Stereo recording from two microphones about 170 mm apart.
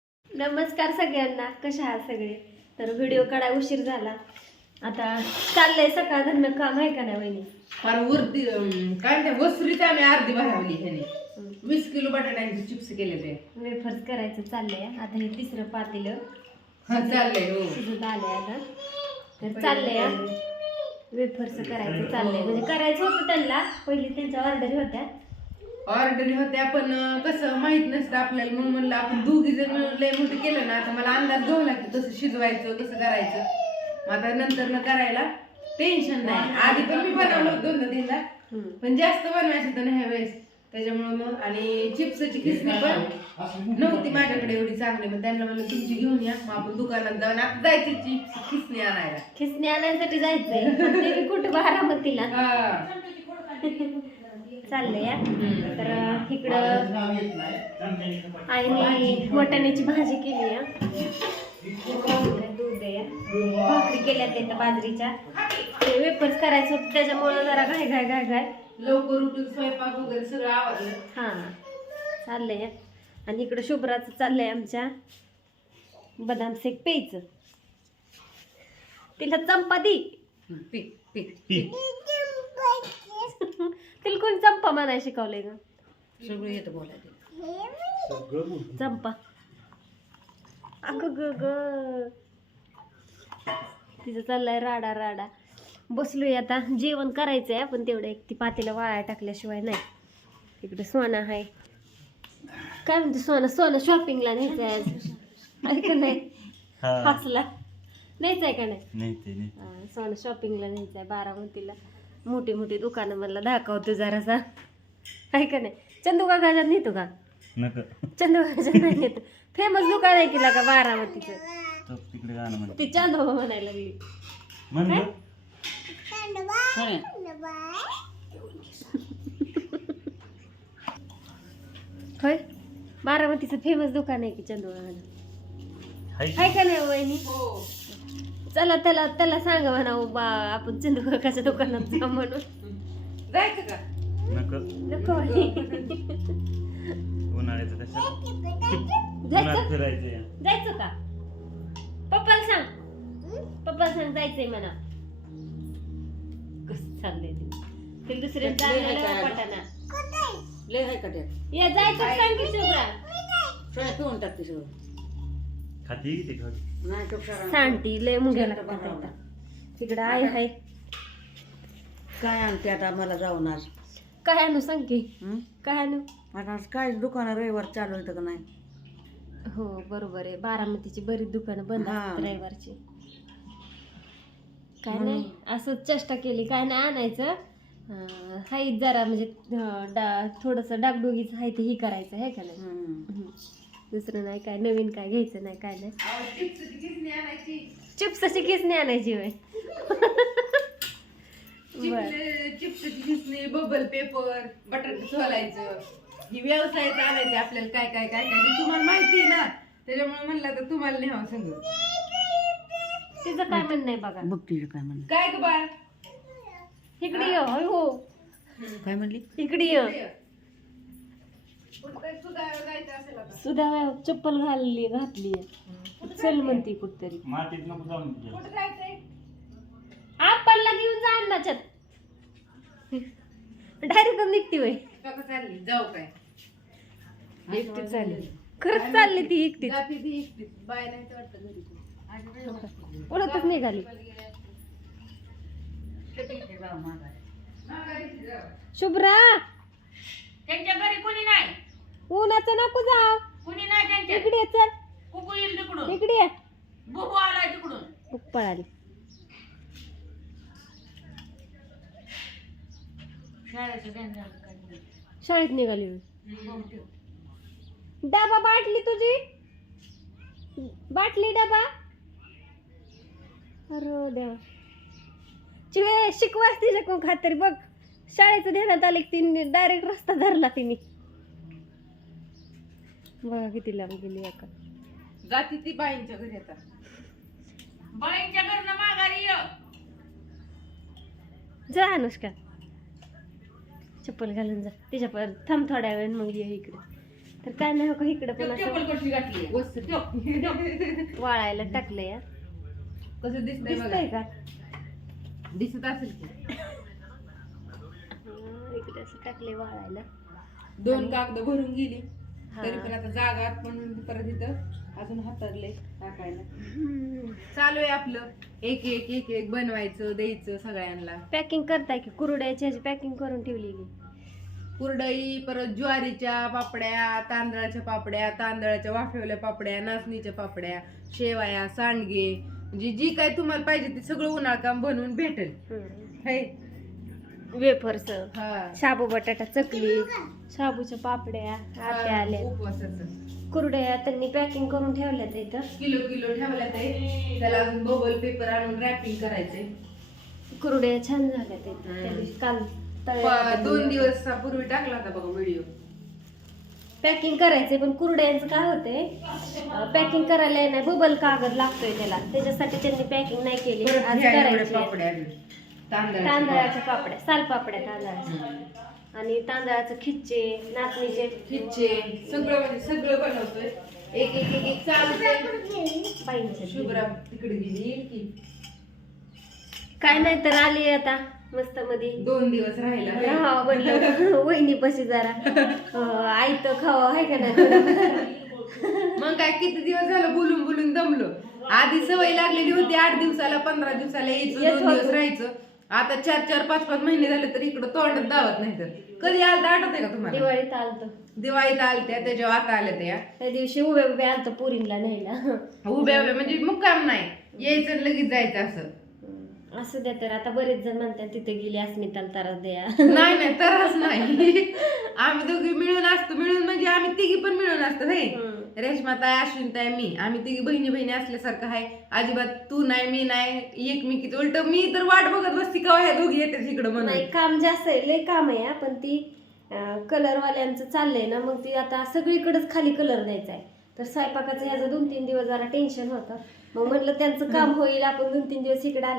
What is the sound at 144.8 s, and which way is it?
Speech, 10° right (ahead or behind).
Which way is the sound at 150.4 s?
40° right (ahead or behind).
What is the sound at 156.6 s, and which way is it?
A woman's voice, 45° right (ahead or behind).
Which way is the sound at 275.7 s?
25° left (ahead or behind).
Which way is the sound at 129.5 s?
15° right (ahead or behind).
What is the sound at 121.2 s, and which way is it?
A child's voice, 70° left (ahead or behind).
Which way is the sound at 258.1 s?
40° left (ahead or behind).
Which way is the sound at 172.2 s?
45° left (ahead or behind).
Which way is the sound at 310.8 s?
45° left (ahead or behind).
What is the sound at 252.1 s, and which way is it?
A child's voice, 35° left (ahead or behind).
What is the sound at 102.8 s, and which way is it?
A woman's voice, 25° right (ahead or behind).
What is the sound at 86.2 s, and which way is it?
Speech, 50° left (ahead or behind).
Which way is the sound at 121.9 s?
20° left (ahead or behind).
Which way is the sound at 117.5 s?
50° left (ahead or behind).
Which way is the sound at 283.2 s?
30° left (ahead or behind).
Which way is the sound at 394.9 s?
10° left (ahead or behind).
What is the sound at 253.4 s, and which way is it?
A woman's voice, 35° right (ahead or behind).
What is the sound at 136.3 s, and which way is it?
A woman's voice, 10° right (ahead or behind).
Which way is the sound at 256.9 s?
30° right (ahead or behind).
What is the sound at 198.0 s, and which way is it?
A woman's voice, 15° right (ahead or behind).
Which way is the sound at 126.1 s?
10° left (ahead or behind).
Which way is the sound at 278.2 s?
30° left (ahead or behind).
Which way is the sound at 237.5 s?
40° left (ahead or behind).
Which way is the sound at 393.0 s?
10° left (ahead or behind).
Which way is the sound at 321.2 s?
Centre (ahead or behind).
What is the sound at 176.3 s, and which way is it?
Speech, 10° left (ahead or behind).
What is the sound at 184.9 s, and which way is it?
A woman's voice, 25° right (ahead or behind).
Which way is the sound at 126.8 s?
35° left (ahead or behind).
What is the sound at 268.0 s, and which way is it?
A woman's voice, 30° left (ahead or behind).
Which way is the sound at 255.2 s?
30° right (ahead or behind).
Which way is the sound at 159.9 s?
10° left (ahead or behind).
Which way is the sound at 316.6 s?
5° right (ahead or behind).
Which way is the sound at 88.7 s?
Centre (ahead or behind).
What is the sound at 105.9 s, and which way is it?
A woman's voice, 25° right (ahead or behind).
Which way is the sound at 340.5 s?
Centre (ahead or behind).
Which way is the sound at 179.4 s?
25° right (ahead or behind).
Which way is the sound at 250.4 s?
40° right (ahead or behind).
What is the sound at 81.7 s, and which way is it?
Child singing, 15° right (ahead or behind).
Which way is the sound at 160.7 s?
30° left (ahead or behind).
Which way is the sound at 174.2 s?
20° right (ahead or behind).